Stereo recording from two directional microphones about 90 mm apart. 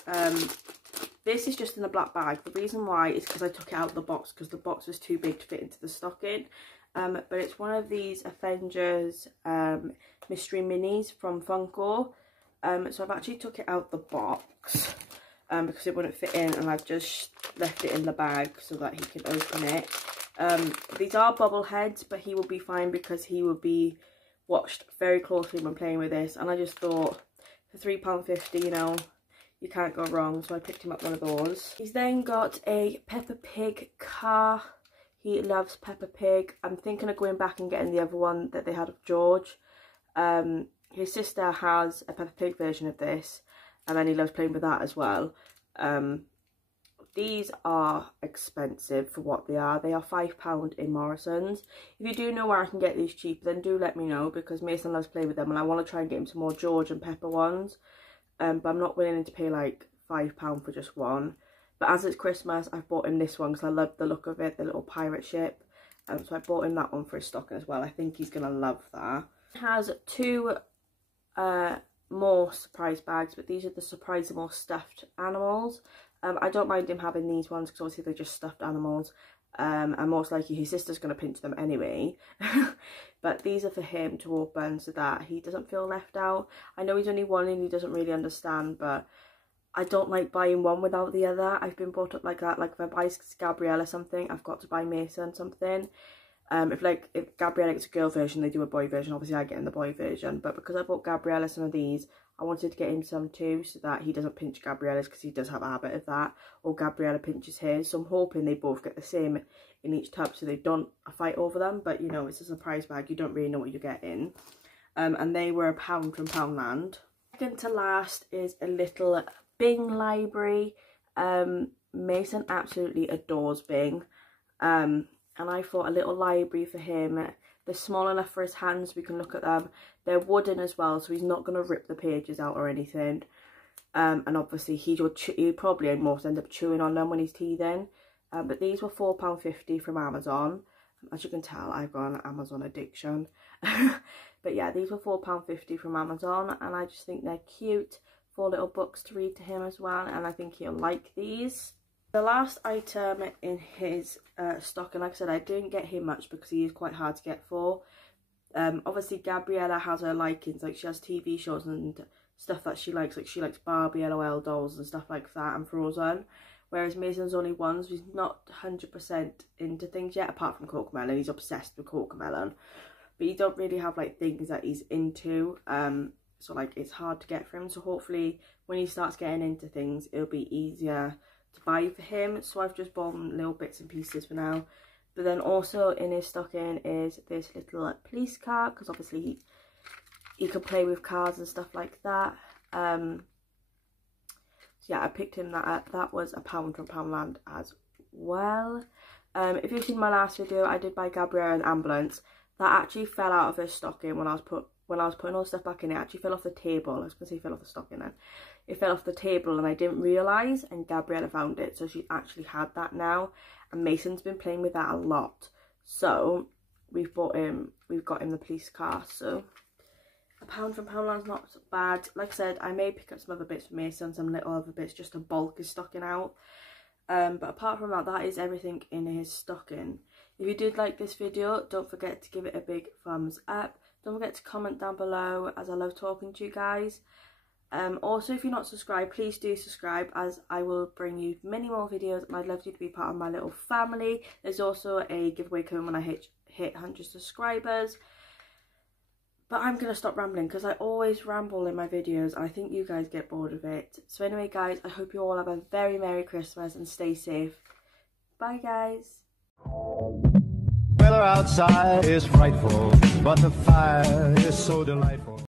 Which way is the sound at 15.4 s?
5° right (ahead or behind).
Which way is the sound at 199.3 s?
20° right (ahead or behind).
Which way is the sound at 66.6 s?
15° right (ahead or behind).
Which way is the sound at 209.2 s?
20° right (ahead or behind).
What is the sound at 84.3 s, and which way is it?
Speech, 10° right (ahead or behind).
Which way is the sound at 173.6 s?
5° right (ahead or behind).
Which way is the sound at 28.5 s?
10° right (ahead or behind).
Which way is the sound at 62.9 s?
15° right (ahead or behind).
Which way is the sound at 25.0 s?
5° right (ahead or behind).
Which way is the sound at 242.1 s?
5° right (ahead or behind).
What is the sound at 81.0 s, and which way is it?
Speech, 10° right (ahead or behind).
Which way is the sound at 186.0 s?
25° right (ahead or behind).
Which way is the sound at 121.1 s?
20° right (ahead or behind).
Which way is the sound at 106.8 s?
20° right (ahead or behind).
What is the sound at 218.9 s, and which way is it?
Speech, 20° right (ahead or behind).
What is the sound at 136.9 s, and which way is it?
Speech, 15° right (ahead or behind).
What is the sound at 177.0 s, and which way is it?
Speech, centre (ahead or behind).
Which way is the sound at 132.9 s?
10° right (ahead or behind).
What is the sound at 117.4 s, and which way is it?
Speech, centre (ahead or behind).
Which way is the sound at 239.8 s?
5° right (ahead or behind).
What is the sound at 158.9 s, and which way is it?
Speech, centre (ahead or behind).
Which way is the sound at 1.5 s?
5° right (ahead or behind).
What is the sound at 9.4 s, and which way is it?
Speech, 5° right (ahead or behind).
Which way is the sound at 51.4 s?
20° right (ahead or behind).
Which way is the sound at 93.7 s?
15° right (ahead or behind).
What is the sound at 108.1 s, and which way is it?
Speech, 15° right (ahead or behind).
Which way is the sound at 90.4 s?
15° right (ahead or behind).